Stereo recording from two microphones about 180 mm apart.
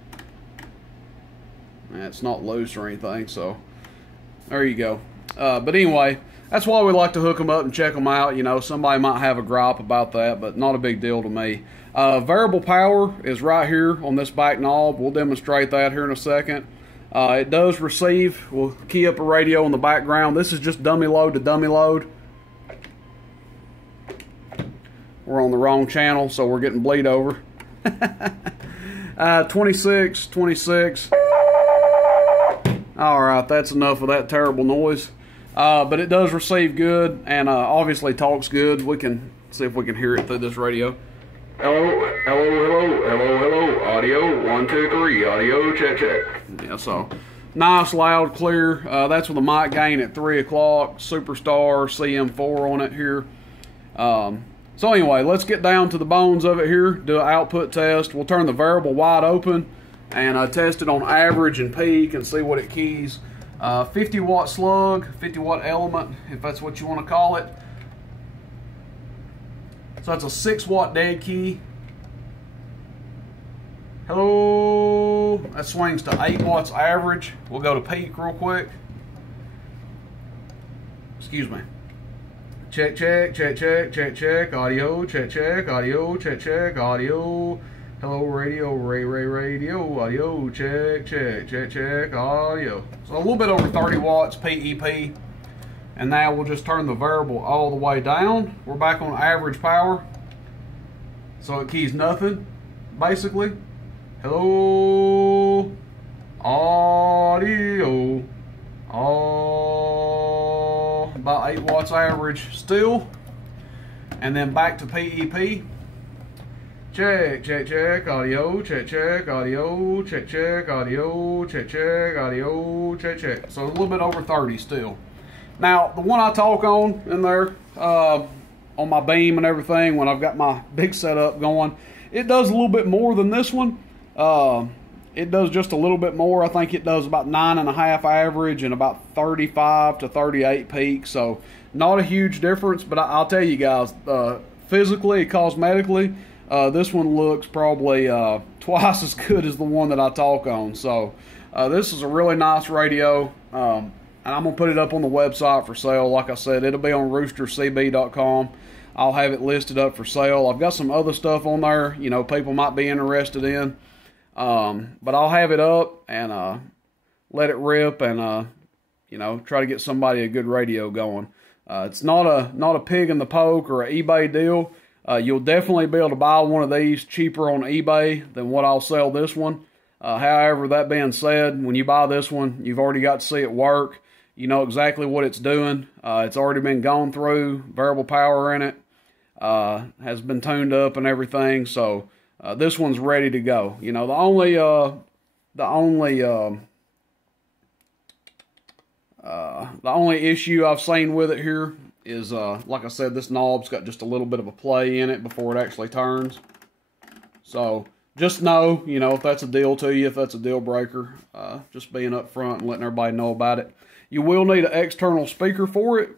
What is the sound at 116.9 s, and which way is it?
Speech, 5° left (ahead or behind).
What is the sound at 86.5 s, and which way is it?
Speech, 10° left (ahead or behind).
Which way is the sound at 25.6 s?
10° left (ahead or behind).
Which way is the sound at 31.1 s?
Centre (ahead or behind).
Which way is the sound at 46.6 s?
10° left (ahead or behind).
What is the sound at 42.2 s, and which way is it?
Speech, 5° left (ahead or behind).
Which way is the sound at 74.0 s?
15° left (ahead or behind).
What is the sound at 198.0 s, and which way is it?
Scissors, 20° left (ahead or behind).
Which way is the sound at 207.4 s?
Centre (ahead or behind).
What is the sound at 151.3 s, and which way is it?
Speech, 5° left (ahead or behind).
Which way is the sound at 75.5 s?
5° left (ahead or behind).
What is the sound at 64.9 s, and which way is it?
Speech, 5° left (ahead or behind).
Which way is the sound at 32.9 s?
15° left (ahead or behind).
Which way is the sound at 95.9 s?
5° left (ahead or behind).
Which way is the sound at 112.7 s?
Centre (ahead or behind).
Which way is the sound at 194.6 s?
5° left (ahead or behind).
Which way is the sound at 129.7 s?
5° left (ahead or behind).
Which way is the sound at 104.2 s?
10° left (ahead or behind).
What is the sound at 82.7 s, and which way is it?
Speech, 5° left (ahead or behind).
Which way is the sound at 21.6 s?
15° left (ahead or behind).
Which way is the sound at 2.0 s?
5° left (ahead or behind).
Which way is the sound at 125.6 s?
Centre (ahead or behind).